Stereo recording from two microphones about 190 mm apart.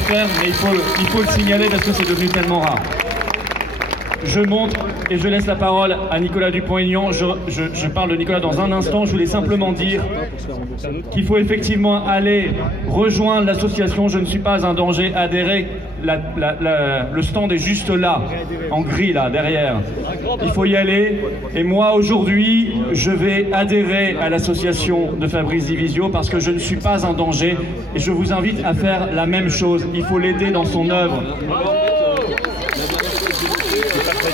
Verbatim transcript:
Mais il faut, il faut le signaler parce que c'est devenu tellement rare. Je montre et je laisse la parole à Nicolas Dupont-Aignan. Je, je, je parle de Nicolas dans un instant. Je voulais simplement dire qu'il faut effectivement aller rejoindre l'association Je ne suis pas un danger, adhérer. La, la, la, le stand est juste là, en gris là, derrière. Il faut y aller. Et moi, aujourd'hui, je vais adhérer à l'association de Fabrice Divisio parce que je ne suis pas un danger. Et je vous invite à faire la même chose. Il faut l'aider dans son œuvre.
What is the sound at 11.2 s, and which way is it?
A man's voice, 10° right (ahead or behind).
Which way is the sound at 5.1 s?
10° right (ahead or behind).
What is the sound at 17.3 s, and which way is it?
A man's voice, 10° right (ahead or behind).